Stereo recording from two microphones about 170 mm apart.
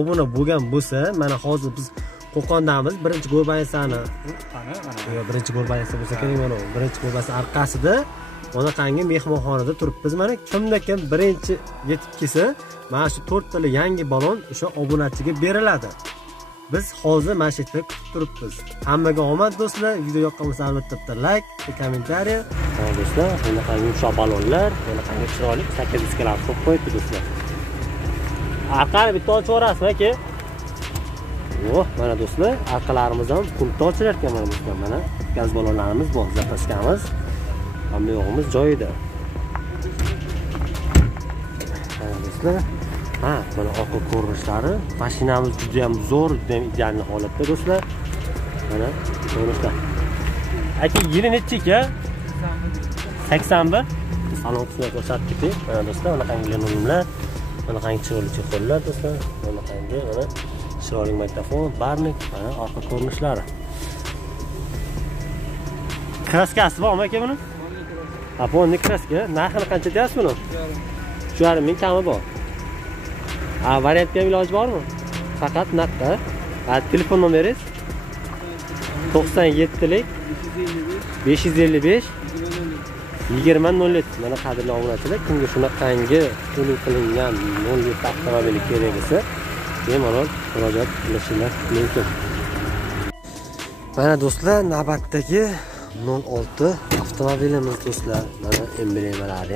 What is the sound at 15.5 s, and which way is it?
Speech, 15° right (ahead or behind).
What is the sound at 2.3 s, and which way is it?
Speech, 20° right (ahead or behind).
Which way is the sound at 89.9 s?
Centre (ahead or behind).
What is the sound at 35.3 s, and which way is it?
Speech, 20° right (ahead or behind).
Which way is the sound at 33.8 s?
10° right (ahead or behind).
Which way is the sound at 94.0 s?
5° right (ahead or behind).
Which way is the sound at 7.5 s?
20° right (ahead or behind).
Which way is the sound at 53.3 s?
10° right (ahead or behind).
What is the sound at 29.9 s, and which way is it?
Speech, centre (ahead or behind).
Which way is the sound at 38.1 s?
5° right (ahead or behind).